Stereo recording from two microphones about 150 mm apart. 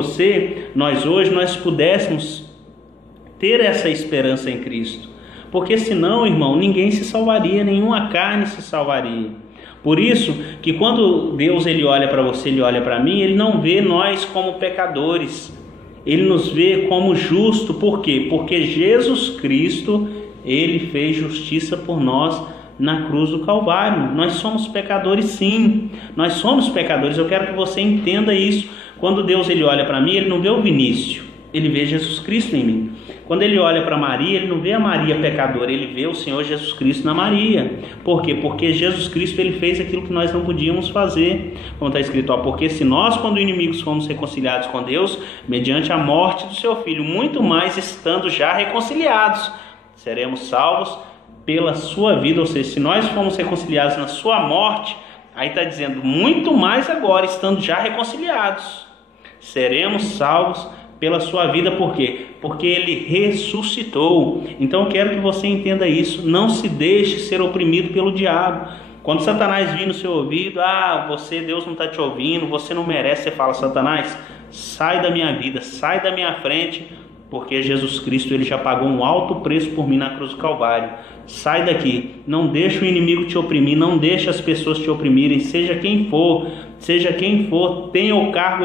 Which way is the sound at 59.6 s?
5° right (ahead or behind).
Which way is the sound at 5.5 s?
5° right (ahead or behind).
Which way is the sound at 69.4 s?
Centre (ahead or behind).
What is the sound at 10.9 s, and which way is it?
A man's voice, 50° left (ahead or behind).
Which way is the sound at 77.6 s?
10° right (ahead or behind).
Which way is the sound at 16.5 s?
5° right (ahead or behind).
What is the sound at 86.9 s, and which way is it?
A man's voice, 5° right (ahead or behind).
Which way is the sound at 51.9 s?
5° right (ahead or behind).